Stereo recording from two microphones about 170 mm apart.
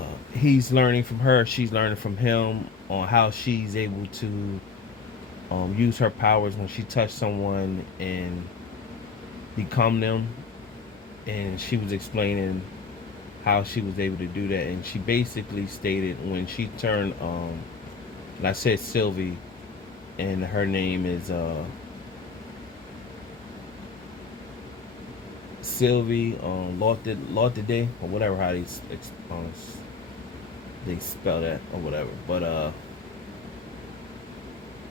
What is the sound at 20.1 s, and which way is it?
Speech, 65° left (ahead or behind).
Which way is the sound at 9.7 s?
65° left (ahead or behind).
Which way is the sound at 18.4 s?
60° left (ahead or behind).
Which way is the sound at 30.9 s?
60° left (ahead or behind).